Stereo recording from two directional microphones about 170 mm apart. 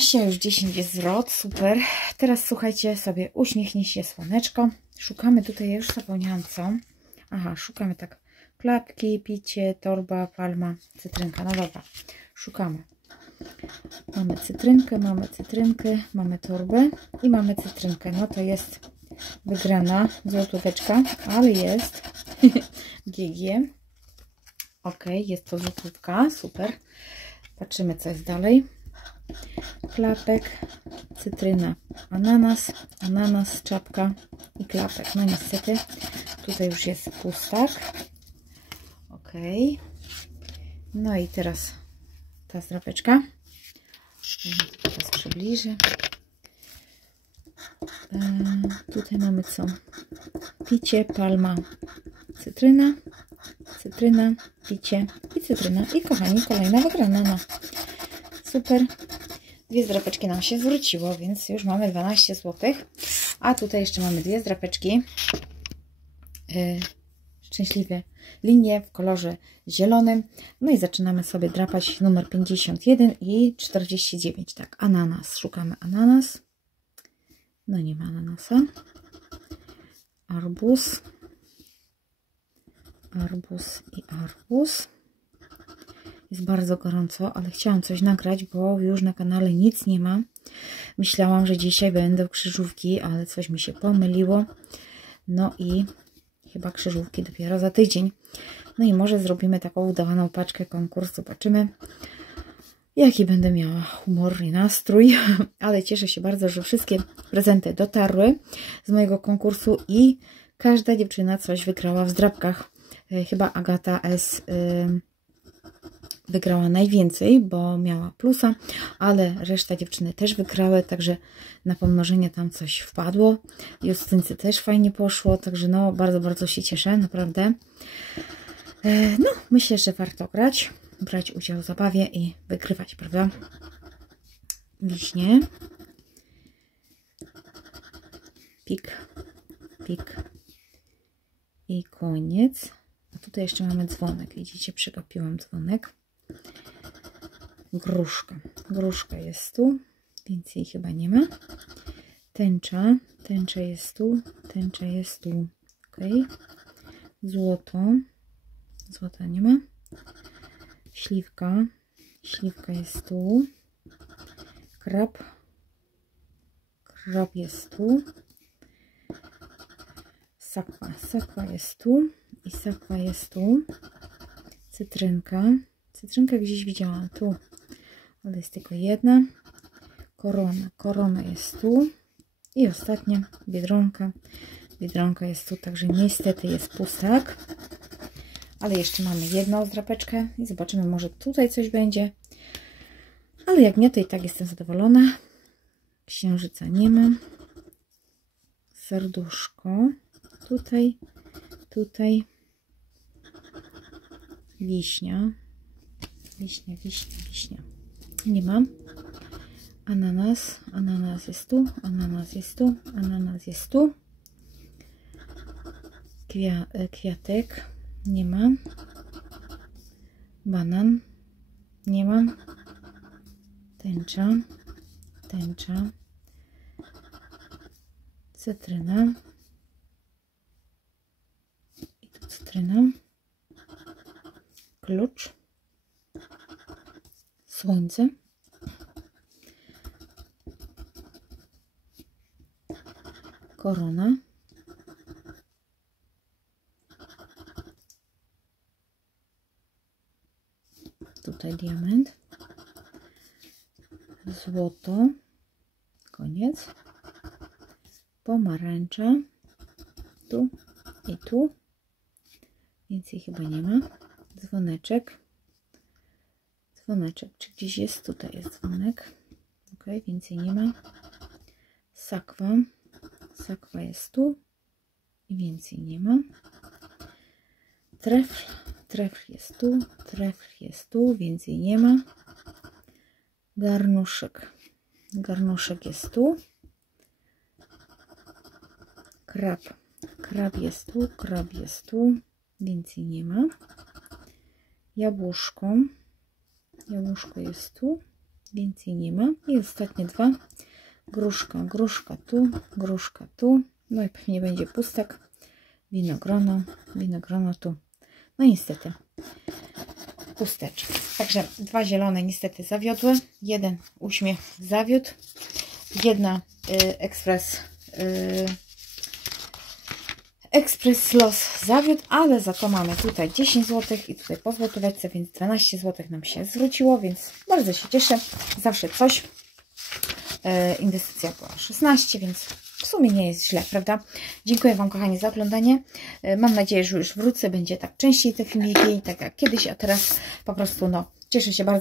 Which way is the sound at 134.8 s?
45° right (ahead or behind).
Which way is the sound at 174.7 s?
45° right (ahead or behind).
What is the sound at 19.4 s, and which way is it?
Speech, 10° right (ahead or behind).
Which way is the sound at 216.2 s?
40° right (ahead or behind).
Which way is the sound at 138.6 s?
45° right (ahead or behind).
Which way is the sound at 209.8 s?
40° right (ahead or behind).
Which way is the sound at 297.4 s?
35° right (ahead or behind).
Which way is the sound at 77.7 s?
45° right (ahead or behind).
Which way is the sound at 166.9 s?
40° right (ahead or behind).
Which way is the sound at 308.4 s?
35° right (ahead or behind).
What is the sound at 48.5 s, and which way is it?
Speech, 45° right (ahead or behind).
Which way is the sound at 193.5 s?
40° right (ahead or behind).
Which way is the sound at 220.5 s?
35° right (ahead or behind).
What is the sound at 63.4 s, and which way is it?
Speech, 20° left (ahead or behind).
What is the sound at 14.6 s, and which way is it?
Speech, 35° right (ahead or behind).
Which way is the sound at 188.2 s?
20° right (ahead or behind).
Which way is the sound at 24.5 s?
5° right (ahead or behind).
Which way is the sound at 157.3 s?
45° right (ahead or behind).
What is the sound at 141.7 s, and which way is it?
Speech, 45° right (ahead or behind).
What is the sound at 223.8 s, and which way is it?
Speech, 40° right (ahead or behind).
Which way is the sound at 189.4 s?
15° right (ahead or behind).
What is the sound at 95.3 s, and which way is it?
Speech, 45° right (ahead or behind).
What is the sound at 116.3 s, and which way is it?
Speech, 45° right (ahead or behind).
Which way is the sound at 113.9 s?
40° right (ahead or behind).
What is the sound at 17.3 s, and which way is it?
Speech, 30° right (ahead or behind).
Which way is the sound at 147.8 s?
45° right (ahead or behind).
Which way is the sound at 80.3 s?
45° right (ahead or behind).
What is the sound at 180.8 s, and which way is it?
Speech, 45° right (ahead or behind).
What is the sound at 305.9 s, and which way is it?
Speech, 35° right (ahead or behind).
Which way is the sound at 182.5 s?
45° right (ahead or behind).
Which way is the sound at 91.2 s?
45° right (ahead or behind).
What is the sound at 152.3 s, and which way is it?
Speech, 40° right (ahead or behind).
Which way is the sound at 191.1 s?
25° right (ahead or behind).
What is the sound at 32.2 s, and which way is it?
Speech, 40° right (ahead or behind).